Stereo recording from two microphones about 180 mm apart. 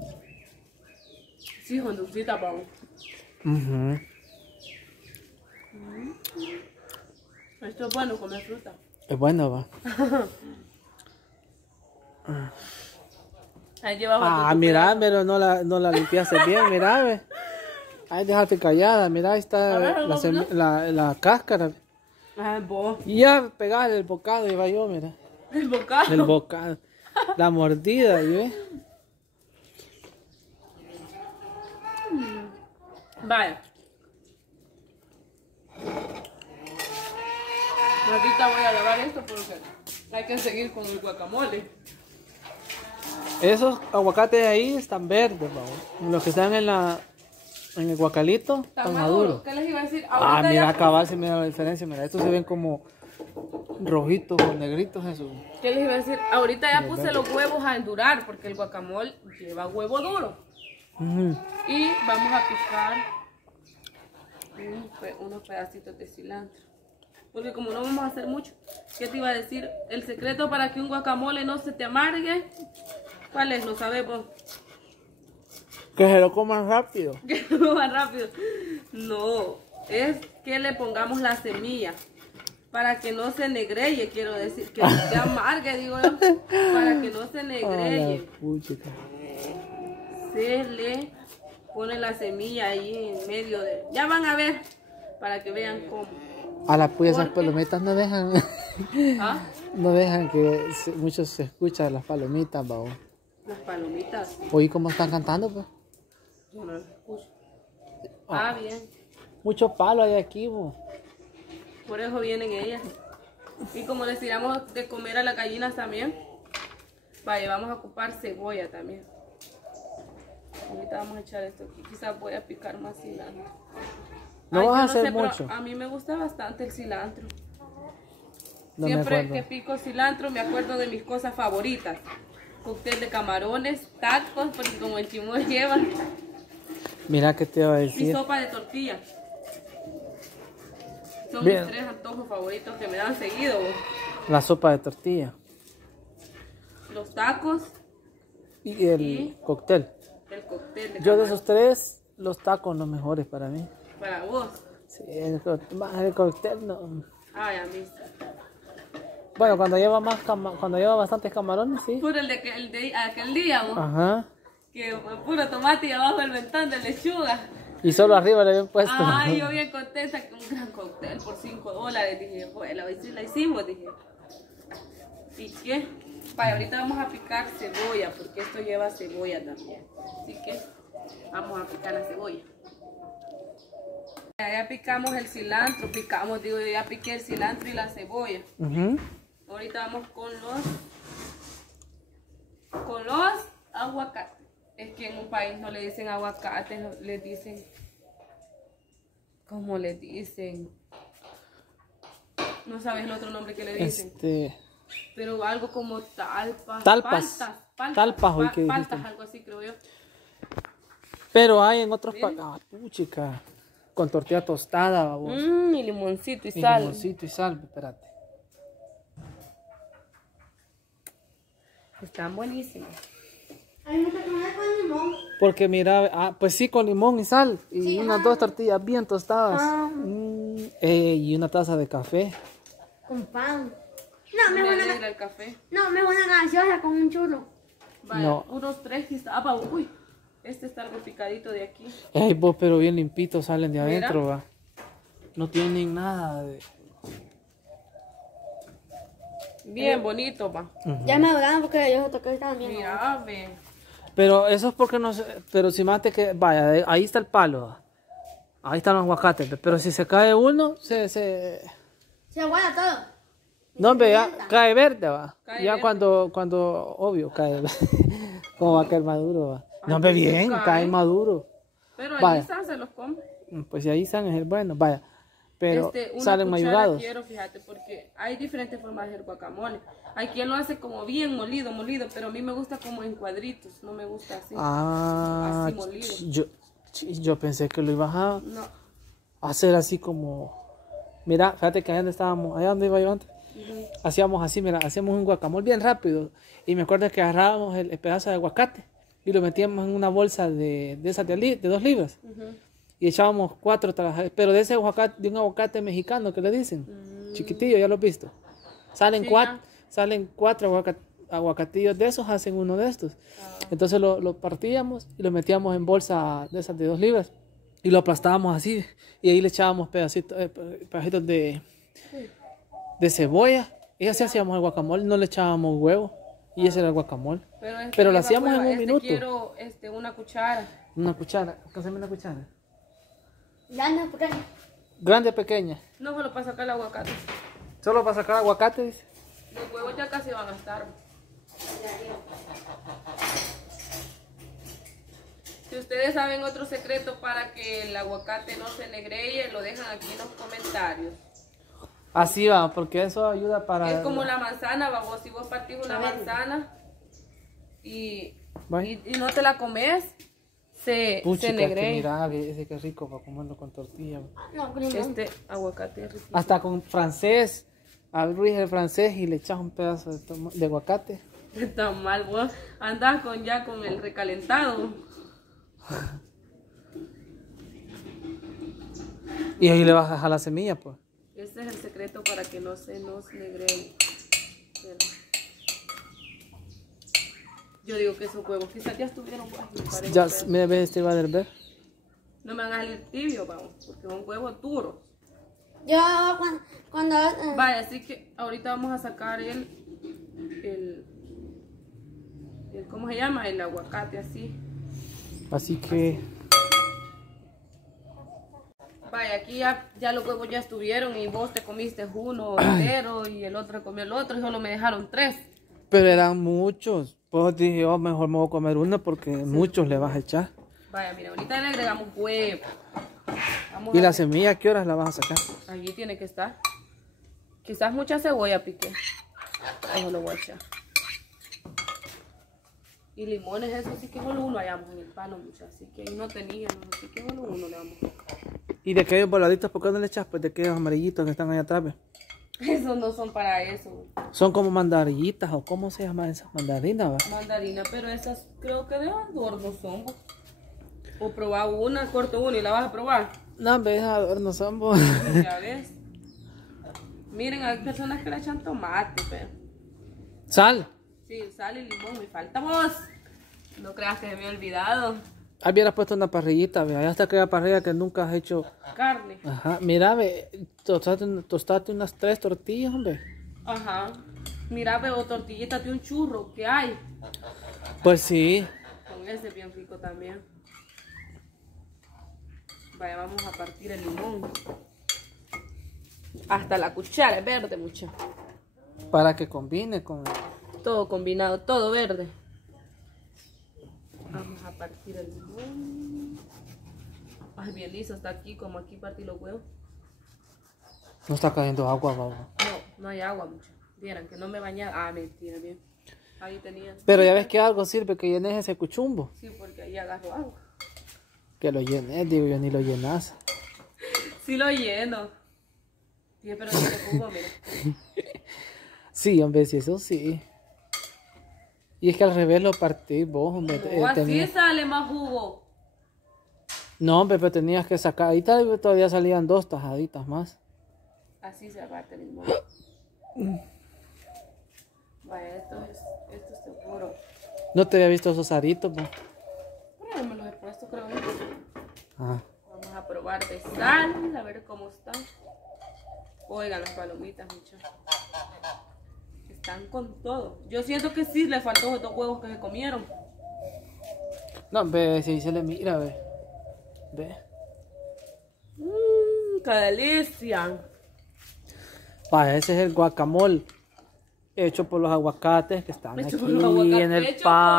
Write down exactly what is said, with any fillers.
Se reduzir, tá bom. Uhum. Hum. Mas tô bueno comer fruta. É bueno, va. Ah, mira, pero no la, no la limpiaste bien, mira, ve. Ay, déjate callada, mira, ahí está ver, la, la, la, la cáscara. Ay, vos. Y ya pegar el bocado, iba yo, mira. ¿El bocado? El bocado. La mordida, ¿ves? Vaya. Ahorita voy a lavar esto porque hay que seguir con el guacamole. Esos aguacates ahí están verdes, vamos. Los que están en la en el guacalito están maduros. ¿Qué les iba a decir? Ahorita ah, mira, cabal, se mira la diferencia. Mira, estos se ven como rojitos o negritos esos. ¿Qué les iba a decir? Ahorita ya puse los huevos a endurar porque el guacamole lleva huevo duro. Uh-huh. Y vamos a picar unos pedacitos de cilantro. Porque como no vamos a hacer mucho, ¿qué te iba a decir? El secreto para que un guacamole no se te amargue, ¿cuál es? ¿Lo sabemos? Que se lo coman rápido. Que se lo coman rápido. No, es que le pongamos la semilla. Para que no se negreye, quiero decir. Que se amargue, digo yo. Para que no se negreye. Se le pone la semilla ahí en medio de... Ya van a ver, para que vean cómo. A la puya, esas palomitas no dejan... ¿Ah? No dejan que se, muchos se escuchan las palomitas, babo. Las palomitas. Oí cómo están cantando, pues. Yo no las escucho. Ah, ah bien. Mucho palo hay aquí, bo. Por eso vienen ellas. Y como les tiramos de comer a las gallinas también, vaya, vamos a ocupar cebolla también. Ahorita vamos a echar esto aquí. Quizás voy a picar más cilantro. No Ay, vas a no hacer sé, mucho. A mí me gusta bastante el cilantro. No Siempre que pico cilantro me acuerdo de mis cosas favoritas. Cóctel de camarones, tacos, porque como el chimol lleva. Mira qué te iba a decir. Y sopa de tortilla. Son Bien. mis tres antojos favoritos que me dan seguido. La sopa de tortilla. Los tacos. Y el y cóctel. El cóctel de Yo de esos tres, los tacos los mejores para mí. ¿Para vos? Sí, el, el cóctel no. Ay, a mí sí. Bueno, cuando lleva más cuando lleva bastantes camarones, sí. Puro el de, el de aquel día, vos. Ajá. Que puro tomate y abajo el ventón de lechuga. Y solo arriba le habían puesto. Ay, yo bien contenta con un gran cóctel por cinco dólares. Dije, bueno, hoy sí la hicimos, dije. ¿Y qué? Vaya, ahorita vamos a picar cebolla, porque esto lleva cebolla también. Así que vamos a picar la cebolla. Ya picamos el cilantro, picamos, digo, ya piqué el cilantro y la cebolla. Uh-huh. Ahorita vamos con los con los aguacates. Es que en un país no le dicen aguacates, les dicen, ¿cómo le dicen? No sabes el otro nombre que le dicen. Este... Pero algo como talpas. Talpas. Paltas, paltas, talpas, pa, que paltas, algo así creo yo. Pero hay en otros países. Ah, puchica. Con tortilla tostada, babos. Mm, y limoncito y, y sal. Limoncito y sal, espérate. Están buenísimos. Hay mucha comida con limón. Porque mira, ah, pues sí, con limón y sal. Y sí, unas ah. dos tortillas bien tostadas. Ah. Mm, eh, y una taza de café. Con pan. No, me voy a ir al café. No, me voy a una gaseosa con un churro. Vaya, no. Unos tres quizás. Ah, uy. Este está algo picadito de aquí. Ay, vos, pero bien limpitos salen de adentro, va. No tienen nada de... Bien eh. bonito, va. Uh-huh. Ya me hablaron porque ellos tocaron también. Mira, ve. Pero eso es porque no sé... Pero si mate que... Vaya, ahí está el palo, va. Ahí están los aguacates, pero si se cae uno, se... Se, se aguanta todo. No, hombre, ya cae verde, va. Cae ya verde. cuando... Cuando... Obvio, cae como va a caer maduro, va. No, hombre, bien, cae. cae maduro. Pero ahí están, se los come. Pues si ahí están es el bueno, vaya. Pero este, salen mayugados. Quiero, fíjate, porque hay diferentes formas de hacer guacamole. Hay quien lo hace como bien molido, molido, pero a mí me gusta como en cuadritos, no me gusta así. Ah, así molido. Yo, yo pensé que lo ibas a... No. hacer así como, mira, fíjate que allá donde estábamos, allá donde iba yo antes, uh-huh. hacíamos así, mira, hacíamos un guacamole bien rápido. Y me acuerdo que agarrábamos el, el pedazo de aguacate y lo metíamos en una bolsa de, de esas de, de dos libras. Uh-huh. Y echábamos cuatro trabajadas, pero de ese aguacate, de un aguacate mexicano que le dicen, uh-huh. chiquitillo, ya lo has visto. Salen, sí, cuatro, salen cuatro aguacat, aguacatillos de esos, hacen uno de estos. Uh-huh. Entonces lo, lo partíamos y lo metíamos en bolsa de esas de dos libras. Y lo aplastábamos así, y ahí le echábamos pedacitos, eh, pedacitos de, de cebolla, y así hacíamos el guacamole, no le echábamos huevo, y ese era el guacamole. Pero, este Pero lo hacíamos huevo, en un este minuto. Quiero este, una cuchara. Una cuchara, cóseme una cuchara. Grande o pequeña. Grande o pequeña. No, solo para sacar el aguacate. Solo para sacar aguacate, dice. Los huevos ya casi van a estar. Si ustedes saben otro secreto para que el aguacate no se negreye, lo dejan aquí en los comentarios. Así va, porque eso ayuda para... Es como la manzana, va, vos, si vos partís una manzana y, y, y no te la comes, se, Puchica, se negreye. Mira, ese que es rico para comerlo con tortilla. No, este aguacate es rico. Hasta con francés, abrís el francés y le echas un pedazo de, de aguacate. Está mal, vos andás con, ya con el recalentado. Y ahí le vas a dejar la semilla, pues. Ese es el secreto para que no se nos negree. Yo digo que esos huevos quizás ya estuvieron pues, ya, me ves este va a ver. No me van a salir tibios, vamos, porque son huevos duros. Yo cuando, cuando uh... vaya, así que ahorita vamos a sacar el, el, el ¿cómo se llama? El aguacate así. Así que... Vaya, aquí ya, ya los huevos ya estuvieron y vos te comiste uno entero y el otro comió el otro y solo me dejaron tres. Pero eran muchos. Pues dije, oh, mejor me voy a comer uno porque sí. muchos le vas a echar. Vaya, mira, ahorita le agregamos huevo. Vamos ¿Y la hacer. semilla a qué horas la vas a sacar? Allí tiene que estar. Quizás mucha cebolla piqué. Eso lo voy a echar. Y limones, eso sí que solo uno hallamos en el palo, muchachos. Así que ahí no teníamos, así que solo uno le vamos a buscar. ¿Y de aquellos voladitos por qué no le echas? Pues de aquellos amarillitos que están allá atrás. Esos no son para eso. Son como mandarillitas o cómo se llama esas mandarinas, ¿va? Mandarina, pero esas creo que de adorno son. O probar una, corto una y la vas a probar. No, ves, adorno son. Ya ves. Miren, hay personas que le echan tomate, pero... ¿Sal? Sí, sal y limón, me falta vos. No creas que se me ha olvidado. Ahí hubieras puesto una parrillita, ve. Allá está aquella parrilla que nunca has hecho. Carne. Ajá, mira, ve, tostate, tostate unas tres tortillas, hombre. Ajá. Mira, ve, o tortillitas de un churro que hay. Pues sí. Con ese bien rico también. Vaya, vamos a partir el limón. Hasta la cuchara es verde, mucha. Para que combine con... Todo combinado, todo verde. Vamos a partir el limón. Ay, bien liso está aquí, como aquí partí los huevos. No está cayendo agua, mamá. No, no hay agua, mucho. Vieran que no me bañaba. Ah, mentira, bien. Ahí tenía. Pero ya ves que algo sirve que llenes ese cuchumbo. Sí, porque ahí agarro agua. Que lo llenes, digo yo, ni lo llenas. Sí lo lleno. Sí, pero no te jugo, mira. Sí, hombre, sí, eso sí. Y es que al revés lo partí vos, hombre. No, eh, así tenía... sale más jugo. No, hombre, pero tenías que sacar. Ahí todavía salían dos tajaditas más. Así se parte el limón. Vaya, esto es, esto es seguro. No te había visto esos aritos, pues. Pero me los he puesto, creo. Ajá. Vamos a probar de sal, a ver cómo están. Oigan las palomitas, muchachos. Están con todo. Yo siento que sí le faltó estos huevos que se comieron. No, ve, si se le mira, ve. Ve. Mmm, qué delicia. Vaya, ese es el guacamole hecho por los aguacates que están hecho aquí en el pan.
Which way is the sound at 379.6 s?
15° left (ahead or behind).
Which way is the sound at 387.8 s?
5° left (ahead or behind).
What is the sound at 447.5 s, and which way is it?
Speech, 70° right (ahead or behind).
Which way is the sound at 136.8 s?
25° left (ahead or behind).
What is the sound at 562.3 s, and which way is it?
Speech, 20° left (ahead or behind).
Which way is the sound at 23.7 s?
20° left (ahead or behind).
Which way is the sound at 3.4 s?
10° left (ahead or behind).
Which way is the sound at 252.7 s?
Centre (ahead or behind).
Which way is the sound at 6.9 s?
20° left (ahead or behind).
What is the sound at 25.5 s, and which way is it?
Speech, 5° left (ahead or behind).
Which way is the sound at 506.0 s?
5° left (ahead or behind).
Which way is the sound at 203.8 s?
25° left (ahead or behind).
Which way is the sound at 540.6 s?
5° left (ahead or behind).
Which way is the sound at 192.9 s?
5° left (ahead or behind).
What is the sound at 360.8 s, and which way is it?
A woman's voice, 10° right (ahead or behind).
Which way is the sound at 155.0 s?
10° left (ahead or behind).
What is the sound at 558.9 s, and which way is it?
Speech, 15° right (ahead or behind).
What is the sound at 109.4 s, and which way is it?
Speech, 35° left (ahead or behind).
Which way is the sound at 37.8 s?
65° left (ahead or behind).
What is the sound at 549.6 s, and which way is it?
Speech, centre (ahead or behind).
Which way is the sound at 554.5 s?
5° left (ahead or behind).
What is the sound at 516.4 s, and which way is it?
A woman's voice, 5° left (ahead or behind).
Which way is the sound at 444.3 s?
25° left (ahead or behind).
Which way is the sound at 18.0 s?
25° left (ahead or behind).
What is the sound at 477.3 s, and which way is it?
Speech, 30° left (ahead or behind).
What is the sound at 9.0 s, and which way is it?
Speech, 30° left (ahead or behind).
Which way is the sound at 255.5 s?
25° left (ahead or behind).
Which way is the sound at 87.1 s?
10° left (ahead or behind).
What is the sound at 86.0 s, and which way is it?
Speech, 25° left (ahead or behind).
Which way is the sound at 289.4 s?
20° left (ahead or behind).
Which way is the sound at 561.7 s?
15° left (ahead or behind).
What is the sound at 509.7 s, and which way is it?
A woman's voice, centre (ahead or behind).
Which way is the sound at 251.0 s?
35° left (ahead or behind).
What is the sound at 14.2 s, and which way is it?
Speech, 20° left (ahead or behind).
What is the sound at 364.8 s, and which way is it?
Speech, 25° left (ahead or behind).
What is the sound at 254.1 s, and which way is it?
Speech, 25° left (ahead or behind).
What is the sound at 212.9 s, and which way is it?
Speech, 25° left (ahead or behind).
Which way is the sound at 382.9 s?
Centre (ahead or behind).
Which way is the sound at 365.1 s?
Centre (ahead or behind).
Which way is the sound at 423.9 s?
20° left (ahead or behind).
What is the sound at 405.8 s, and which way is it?
Dishes, 10° left (ahead or behind).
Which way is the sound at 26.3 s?
30° left (ahead or behind).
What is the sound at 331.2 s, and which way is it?
Speech, 20° left (ahead or behind).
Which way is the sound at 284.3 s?
15° left (ahead or behind).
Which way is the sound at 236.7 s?
60° left (ahead or behind).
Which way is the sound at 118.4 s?
5° right (ahead or behind).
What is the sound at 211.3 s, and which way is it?
A woman's voice, 25° left (ahead or behind).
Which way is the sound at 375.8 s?
5° left (ahead or behind).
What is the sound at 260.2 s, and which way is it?
Speech, 30° left (ahead or behind).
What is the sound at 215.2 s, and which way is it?
A woman's voice, 5° right (ahead or behind).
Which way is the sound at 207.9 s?
30° left (ahead or behind).